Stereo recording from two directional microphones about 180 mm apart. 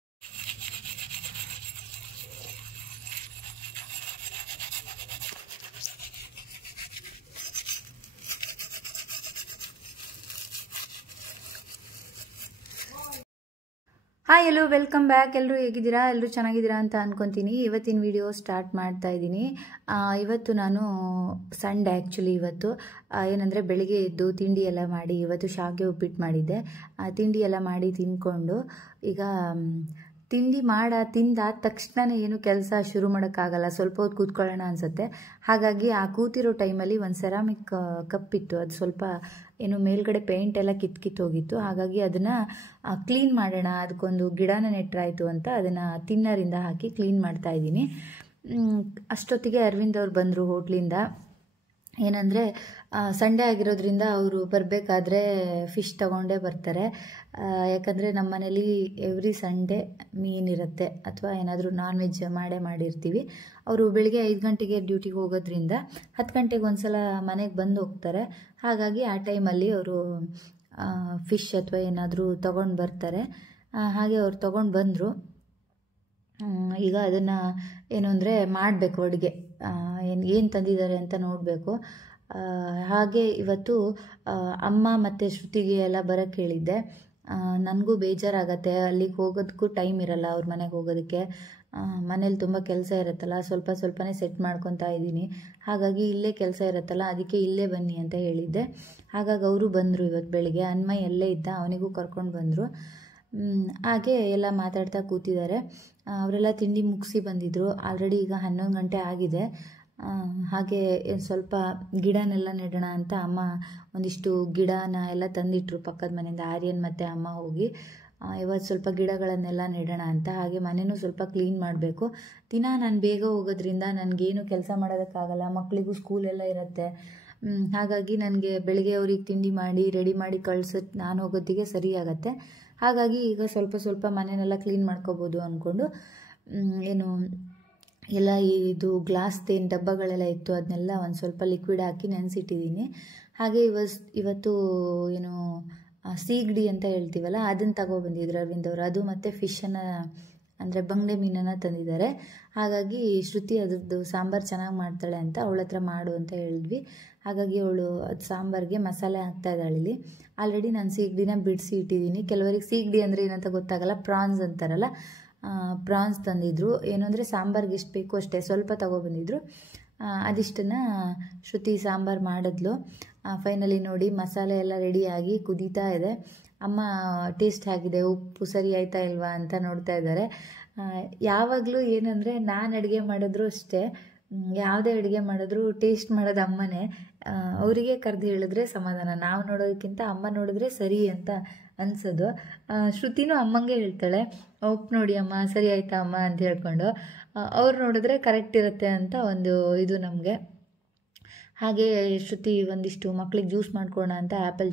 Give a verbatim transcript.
Hi ಎಲ್ಲೋ welcome back. ಎಲ್ಲರೂ ಹೇಗಿದ್ದೀರಾ? ಎಲ್ಲರೂ ಚೆನ್ನಾಗಿದ್ದೀರಾ ಅಂತ ಅನ್ಕೊಂತೀನಿ. ಇವತ್ತಿನ ವಿಡಿಯೋ ಸ್ಟಾರ್ಟ್ ಮಾಡ್ತಾ ಇದ್ದೀನಿ. ಇವತ್ತು ನಾನು ಸಂಡೇ ಆ್ಯಕ್ಚುಲಿ ಇವತ್ತು ಏನಂದರೆ ಬೆಳಿಗ್ಗೆ ಎದ್ದು ತಿಂಡಿ ಎಲ್ಲ ಮಾಡಿ ಇವತ್ತು ಶಾವಿಗೆ ಉಪ್ಪಿಟ್ಟು ಮಾಡಿದ್ದೆ. ತಿಂಡಿ ಎಲ್ಲ ಮಾಡಿ ತಿಂದ್ಕೊಂಡು ಈಗ ತಿಂಡಿ ಮಾಡ ತಿಂದಾದ ತಕ್ಷಣ ಏನು ಕೆಲಸ ಶುರು ಮಾಡೋಕ್ಕಾಗಲ್ಲ, ಸ್ವಲ್ಪ ಹೊತ್ತು ಕೂತ್ಕೊಳ್ಳೋಣ ಅನಿಸುತ್ತೆ. ಹಾಗಾಗಿ ಆ ಕೂತಿರೋ ಟೈಮಲ್ಲಿ ಒಂದು ಸೆರಾಮಿಕ್ ಕಪ್ ಇತ್ತು, ಅದು ಸ್ವಲ್ಪ ಏನು ಮೇಲ್ಗಡೆ ಪೇಂಟ್ ಎಲ್ಲ ಕಿತ್ತು ಕಿತ್ತು ಹೋಗಿತ್ತು. ಹಾಗಾಗಿ ಅದನ್ನು ಕ್ಲೀನ್ ಮಾಡೋಣ, ಅದಕ್ಕೊಂದು ಗಿಡನ ನೆಟ್ಟರಾಯಿತು ಅಂತ ಅದನ್ನು ತಿನ್ನರಿಂದ ಹಾಕಿ ಕ್ಲೀನ್ ಮಾಡ್ತಾ ಇದ್ದೀನಿ. ಅಷ್ಟೊತ್ತಿಗೆ ಅರವಿಂದ್ ಅವ್ರು ಬಂದರು ಹೋಟ್ಲಿಂದ. ಏನಂದರೆ ಸಂಡೇ ಆಗಿರೋದ್ರಿಂದ ಅವರು ಬರಬೇಕಾದ್ರೆ ಫಿಶ್ ತಗೊಂಡೇ ಬರ್ತಾರೆ. ಯಾಕಂದರೆ ನಮ್ಮ ಮನೇಲಿ ಎವ್ರಿ ಸಂಡೇ ಮೀನಿರುತ್ತೆ ಅಥವಾ ಏನಾದರೂ ನಾನ್ ವೆಜ್ ಮಾಡೇ ಮಾಡಿರ್ತೀವಿ. ಅವರು ಬೆಳಿಗ್ಗೆ ಐದು ಗಂಟೆಗೆ ಡ್ಯೂಟಿಗೆ ಹೋಗೋದ್ರಿಂದ ಹತ್ತು ಗಂಟೆಗೆ ಒಂದು ಸಲ ಮನೆಗೆ ಬಂದು ಹೋಗ್ತಾರೆ. ಹಾಗಾಗಿ ಆ ಟೈಮಲ್ಲಿ ಅವರು ಫಿಶ್ ಅಥವಾ ಏನಾದರೂ ತೊಗೊಂಡು ಬರ್ತಾರೆ. ಹಾಗೆ ಅವ್ರು ತೊಗೊಂಡು ಬಂದರು. ಈಗ ಅದನ್ನು ಏನು ಅಂದರೆ ಮಾಡಬೇಕು, ಅಡುಗೆ ಏನು ಏನು ತಂದಿದ್ದಾರೆ ಅಂತ ನೋಡಬೇಕು. ಹಾಗೆ ಇವತ್ತು ಅಮ್ಮ ಮತ್ತು ಶ್ರುತಿಗೆ ಎಲ್ಲ ಬರೋಕ್ಕೆ ಹೇಳಿದ್ದೆ. ನನಗೂ ಬೇಜಾರಾಗತ್ತೆ, ಅಲ್ಲಿಗೆ ಹೋಗೋದಕ್ಕೂ ಟೈಮ್ ಇರಲ್ಲ ಅವ್ರ ಮನೆಗೆ ಹೋಗೋದಕ್ಕೆ. ಮನೇಲಿ ತುಂಬ ಕೆಲಸ ಇರುತ್ತಲ್ಲ, ಸ್ವಲ್ಪ ಸ್ವಲ್ಪನೇ ಸೆಟ್ ಮಾಡ್ಕೊತಾ ಇದ್ದೀನಿ. ಹಾಗಾಗಿ ಇಲ್ಲೇ ಕೆಲಸ ಇರುತ್ತಲ್ಲ, ಅದಕ್ಕೆ ಇಲ್ಲೇ ಬನ್ನಿ ಅಂತ ಹೇಳಿದ್ದೆ. ಹಾಗಾಗಿ ಅವರು ಬಂದರು ಇವತ್ತು ಬೆಳಿಗ್ಗೆ. ಅನ್ಮಯ್ ಎಲ್ಲೇ ಇದ್ದ, ಅವನಿಗೂ ಕರ್ಕೊಂಡು ಬಂದರು. ಹಾಗೆ ಎಲ್ಲ ಮಾತಾಡ್ತಾ ಕೂತಿದ್ದಾರೆ. ಅವರೆಲ್ಲ ತಿಂಡಿ ಮುಗಿಸಿ ಬಂದಿದ್ದರು. ಆಲ್ರೆಡಿ ಈಗ ಹನ್ನೊಂದು ಗಂಟೆ ಆಗಿದೆ. ಹಾಗೆ ಸ್ವಲ್ಪ ಗಿಡನೆಲ್ಲ ನೆಡೋಣ ಅಂತ ಅಮ್ಮ ಒಂದಿಷ್ಟು ಗಿಡನ ಎಲ್ಲ ತಂದಿಟ್ರು ಪಕ್ಕದ ಮನೆಯಿಂದ. ಆರ್ಯನ್ ಮತ್ತು ಅಮ್ಮ ಹೋಗಿ ಇವತ್ತು ಸ್ವಲ್ಪ ಗಿಡಗಳನ್ನೆಲ್ಲ ನೆಡೋಣ ಅಂತ. ಹಾಗೆ ಮನೆಯೂ ಸ್ವಲ್ಪ ಕ್ಲೀನ್ ಮಾಡಬೇಕು. ದಿನ ನಾನು ಬೇಗ ಹೋಗೋದ್ರಿಂದ ನನಗೇನು ಕೆಲಸ ಮಾಡೋದಕ್ಕಾಗಲ್ಲ, ಮಕ್ಕಳಿಗೂ ಸ್ಕೂಲೆಲ್ಲ ಇರುತ್ತೆ. ಹಾಗಾಗಿ ನನಗೆ ಬೆಳಗ್ಗೆ ಅವ್ರಿಗೆ ತಿಂಡಿ ಮಾಡಿ ರೆಡಿ ಮಾಡಿ ಕಳ್ಸೋದು ನಾನು ಹೋಗೋತ್ತಿಗೆ ಸರಿ ಆಗುತ್ತೆ. ಹಾಗಾಗಿ ಈಗ ಸ್ವಲ್ಪ ಸ್ವಲ್ಪ ಮನೆಯೆಲ್ಲ ಕ್ಲೀನ್ ಮಾಡ್ಕೋಬೋದು ಅಂದ್ಕೊಂಡು ಏನು ಎಲ್ಲ ಇದು ಗ್ಲಾಸ್ದೇನು ಡಬ್ಬಗಳೆಲ್ಲ ಇತ್ತು ಅದನ್ನೆಲ್ಲ ಒಂದು ಸ್ವಲ್ಪ ಲಿಕ್ವಿಡ್ ಹಾಕಿ ನೆನೆಸಿಟ್ಟಿದ್ದೀನಿ. ಹಾಗೆ ಇವತ್ತು ಇವತ್ತು ಏನು ಸೀಗಡಿ ಅಂತ ಹೇಳ್ತೀವಲ್ಲ, ಅದನ್ನು ತಗೊಬಂದಿದ್ರು ಅರವಿಂದ್ ಅವರು. ಅದು ಮತ್ತು ಫಿಶನ್ನು ಅಂದರೆ ಬಂಗಡೆ ಮೀನನ್ನು ತಂದಿದ್ದಾರೆ. ಹಾಗಾಗಿ ಶ್ರುತಿ ಅದ್ರದ್ದು ಸಾಂಬಾರು ಚೆನ್ನಾಗಿ ಮಾಡ್ತಾಳೆ ಅಂತ ಅವಳ ಹತ್ರ ಮಾಡು ಅಂತ ಹೇಳಿದ್ವಿ. ಹಾಗಾಗಿ ಅವಳು ಅದು ಸಾಂಬಾರಿಗೆ ಮಸಾಲೆ ಹಾಕ್ತಾ ಇದ್ದಾಳೆ. ಇಲ್ಲಿ ಆಲ್ರೆಡಿ ನಾನು ಸೀಗಡಿನ ಬಿಡಿಸಿ ಇಟ್ಟಿದ್ದೀನಿ. ಕೆಲವರಿಗೆ ಸೀಗಡಿ ಅಂದರೆ ಏನಂತ ಗೊತ್ತಾಗಲ್ಲ, ಪ್ರಾನ್ಸ್ ಅಂತಾರಲ್ಲ, ಪ್ರಾನ್ಸ್ ತಂದಿದ್ರು. ಏನು ಅಂದರೆ ಸಾಂಬಾರಿಗೆ ಎಷ್ಟು ಬೇಕು ಅಷ್ಟೇ ಸ್ವಲ್ಪ ತಗೊಬಂದಿದ್ರು. ಅದಿಷ್ಟನ್ನು ಶ್ರುತಿ ಸಾಂಬಾರು ಮಾಡಿದ್ಲು. ಫೈನಲಿ ನೋಡಿ ಮಸಾಲೆ ಎಲ್ಲ ರೆಡಿಯಾಗಿ ಕುದೀತಾ ಇದೆ. ಅಮ್ಮ ಟೇಸ್ಟ್ ಆಗಿದೆ, ಉಪ್ಪು ಸರಿ ಆಯ್ತಾ ಇಲ್ವಾ ಅಂತ ನೋಡ್ತಾ ಇದ್ದಾರೆ. ಯಾವಾಗಲೂ ಏನಂದರೆ ನಾನು ಅಡುಗೆ ಮಾಡಿದ್ರು ಅಷ್ಟೇ, ಯಾವುದೇ ಅಡುಗೆ ಮಾಡಿದ್ರು ಟೇಸ್ಟ್ ಮಾಡೋದು ಅಮ್ಮನೇ. ಅವರಿಗೆ ಕರೆದು ಹೇಳಿದ್ರೆ ಸಮಾಧಾನ, ನಾವು ನೋಡೋದಕ್ಕಿಂತ ಅಮ್ಮ ನೋಡಿದ್ರೆ ಸರಿ ಅಂತ ಅನಿಸೋದು. ಶ್ರುತಿನೂ ಅಮ್ಮಂಗೆ ಹೇಳ್ತಾಳೆ, ಉಪ್ಪು ನೋಡಿ ಅಮ್ಮ ಸರಿ ಆಯ್ತಾ ಅಮ್ಮ ಅಂತ ಹೇಳ್ಕೊಂಡು. ಅವ್ರು ನೋಡಿದ್ರೆ ಕರೆಕ್ಟ್ ಇರುತ್ತೆ ಅಂತ ಒಂದು ಇದು ನಮಗೆ. ಹಾಗೆ ಶ್ರುತಿ ಒಂದಿಷ್ಟು ಮಕ್ಳಿಗೆ ಜ್ಯೂಸ್ ಮಾಡ್ಕೊಳ್ಳೋಣ ಅಂತ ಆ್ಯಪಲ್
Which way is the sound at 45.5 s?
10° right (ahead or behind).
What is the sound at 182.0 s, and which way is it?
A woman's voice, 20° right (ahead or behind).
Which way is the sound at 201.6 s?
15° right (ahead or behind).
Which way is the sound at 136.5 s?
10° right (ahead or behind).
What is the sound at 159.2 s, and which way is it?
A woman's voice, 20° right (ahead or behind).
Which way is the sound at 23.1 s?
15° right (ahead or behind).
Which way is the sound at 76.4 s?
15° right (ahead or behind).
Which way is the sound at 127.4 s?
15° right (ahead or behind).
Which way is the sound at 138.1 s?
20° right (ahead or behind).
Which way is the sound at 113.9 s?
20° right (ahead or behind).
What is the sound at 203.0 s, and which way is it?
A woman's voice, 20° right (ahead or behind).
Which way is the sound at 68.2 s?
25° right (ahead or behind).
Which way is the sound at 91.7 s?
15° right (ahead or behind).